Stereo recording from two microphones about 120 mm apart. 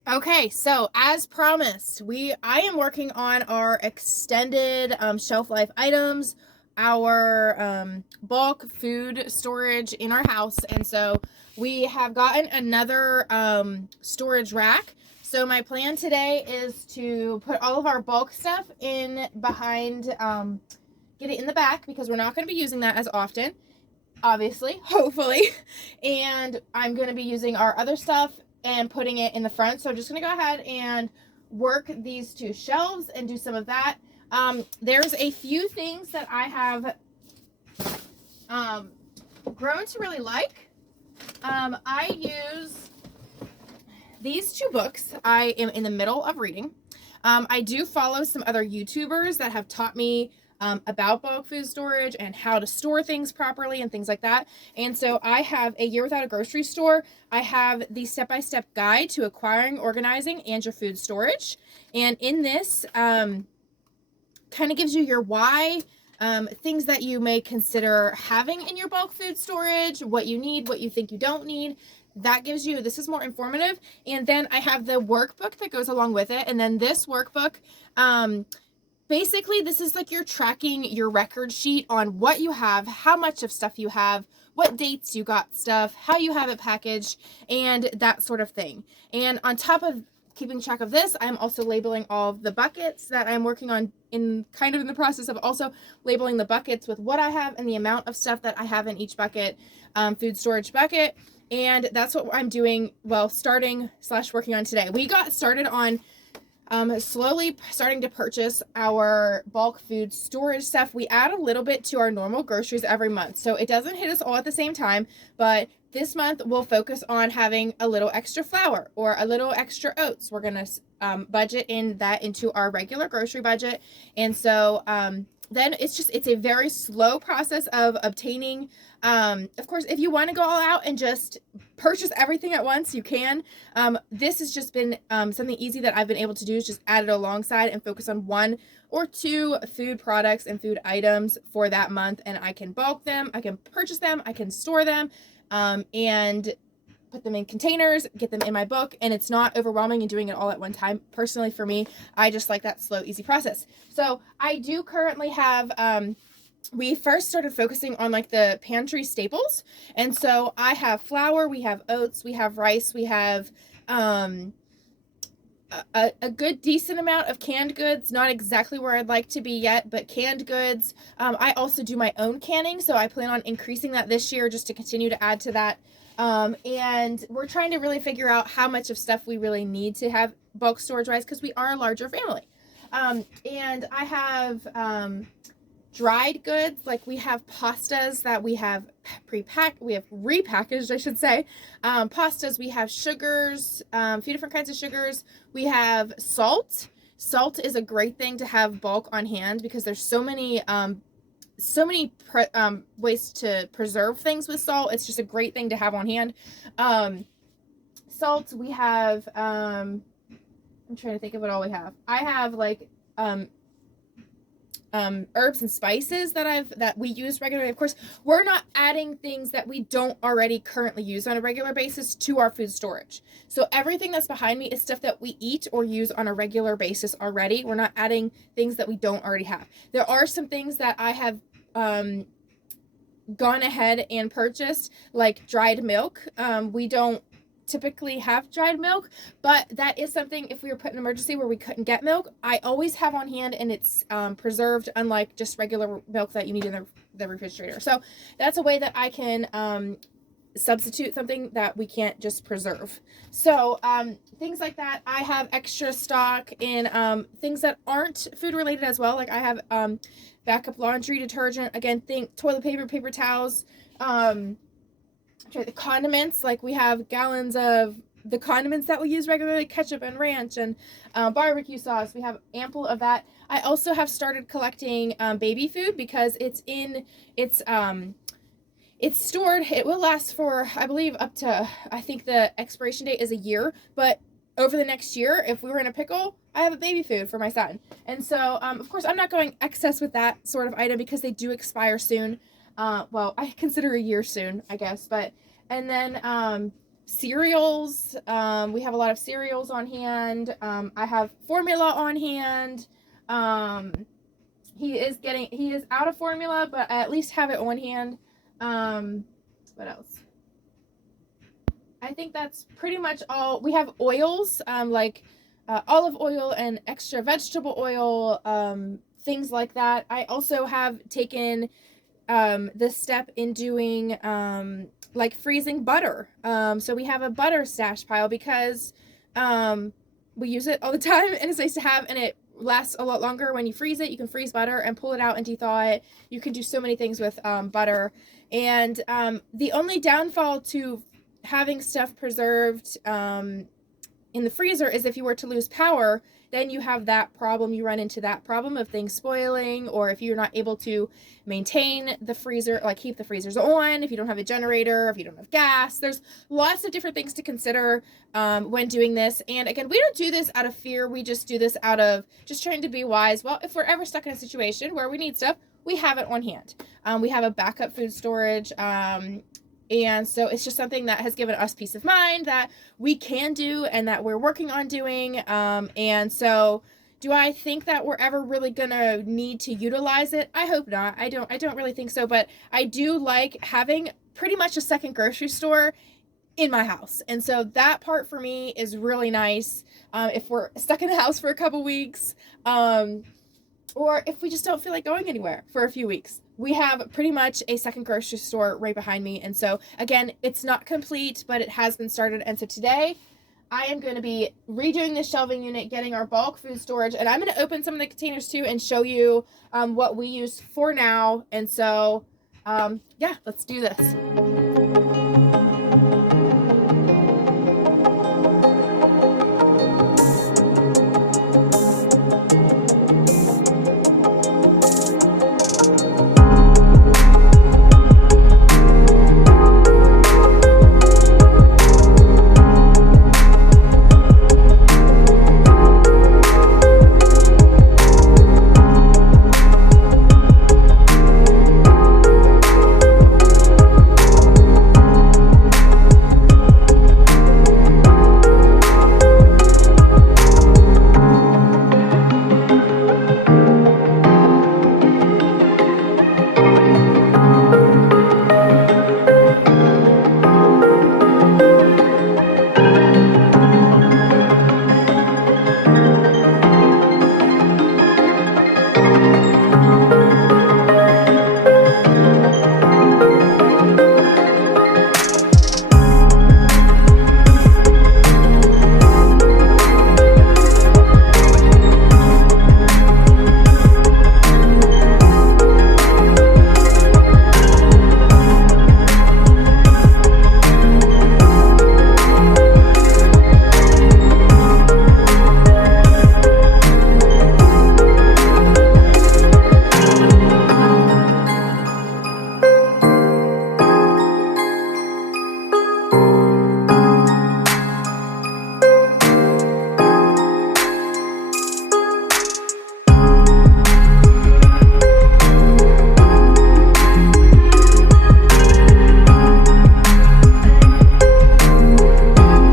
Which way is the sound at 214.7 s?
45° left (ahead or behind).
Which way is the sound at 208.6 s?
40° left (ahead or behind).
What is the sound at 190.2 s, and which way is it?
A woman's voice, 35° left (ahead or behind).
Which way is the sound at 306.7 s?
35° left (ahead or behind).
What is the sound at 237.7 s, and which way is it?
A woman's voice, 40° left (ahead or behind).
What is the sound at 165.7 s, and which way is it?
Speech, 45° left (ahead or behind).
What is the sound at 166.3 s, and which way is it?
A woman's voice, 40° left (ahead or behind).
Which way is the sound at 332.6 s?
35° left (ahead or behind).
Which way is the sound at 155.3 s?
55° left (ahead or behind).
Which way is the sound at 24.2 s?
40° left (ahead or behind).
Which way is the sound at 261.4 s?
35° left (ahead or behind).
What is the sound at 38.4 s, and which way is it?
A woman's voice, 15° left (ahead or behind).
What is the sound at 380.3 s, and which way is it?
A woman's voice, 45° left (ahead or behind).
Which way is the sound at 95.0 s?
40° left (ahead or behind).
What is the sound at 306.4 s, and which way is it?
Speech, 10° left (ahead or behind).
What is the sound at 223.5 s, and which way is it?
Speech, 45° left (ahead or behind).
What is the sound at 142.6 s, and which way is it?
Speech, 40° left (ahead or behind).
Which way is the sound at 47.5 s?
50° left (ahead or behind).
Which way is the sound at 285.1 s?
40° left (ahead or behind).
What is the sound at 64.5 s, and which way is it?
Speech, 45° left (ahead or behind).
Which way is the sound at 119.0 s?
45° left (ahead or behind).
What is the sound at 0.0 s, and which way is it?
Speech, 30° left (ahead or behind).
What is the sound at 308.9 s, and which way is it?
Speech, 30° left (ahead or behind).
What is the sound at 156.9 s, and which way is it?
Speech, 35° left (ahead or behind).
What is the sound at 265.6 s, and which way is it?
A woman's voice, 35° left (ahead or behind).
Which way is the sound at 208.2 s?
20° left (ahead or behind).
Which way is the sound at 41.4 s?
5° left (ahead or behind).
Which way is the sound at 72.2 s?
40° left (ahead or behind).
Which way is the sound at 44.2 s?
25° left (ahead or behind).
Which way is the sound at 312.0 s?
30° left (ahead or behind).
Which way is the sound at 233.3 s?
35° left (ahead or behind).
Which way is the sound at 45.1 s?
35° left (ahead or behind).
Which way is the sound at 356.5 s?
45° left (ahead or behind).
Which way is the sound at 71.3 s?
40° left (ahead or behind).